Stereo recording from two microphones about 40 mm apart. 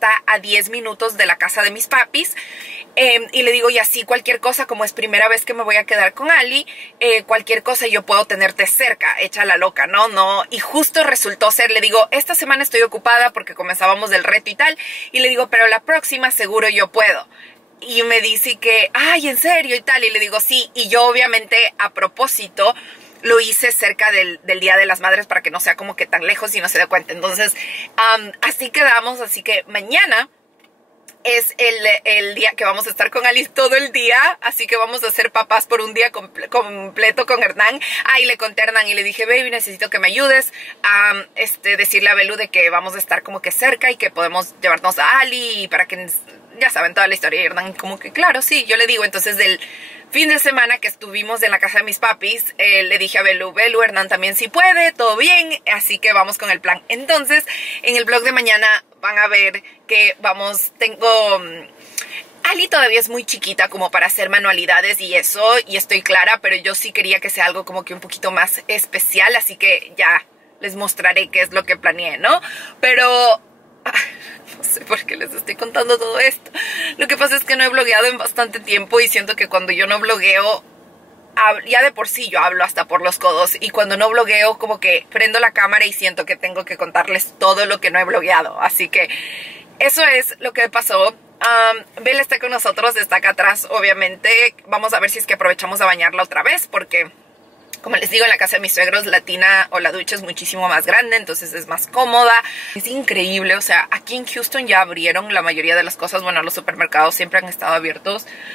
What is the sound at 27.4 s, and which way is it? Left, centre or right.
A woman's voice, centre.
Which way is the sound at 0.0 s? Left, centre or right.
Centre.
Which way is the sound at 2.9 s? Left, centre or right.
Centre.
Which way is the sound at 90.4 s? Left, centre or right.
Centre.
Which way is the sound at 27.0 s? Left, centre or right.
Right.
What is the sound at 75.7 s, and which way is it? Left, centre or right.
Speech, right.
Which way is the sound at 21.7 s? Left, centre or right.
Centre.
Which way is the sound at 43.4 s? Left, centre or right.
Centre.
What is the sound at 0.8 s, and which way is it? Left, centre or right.
Speech, centre.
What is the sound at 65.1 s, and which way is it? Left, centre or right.
A woman's voice, centre.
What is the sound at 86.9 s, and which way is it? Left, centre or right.
Speech, centre.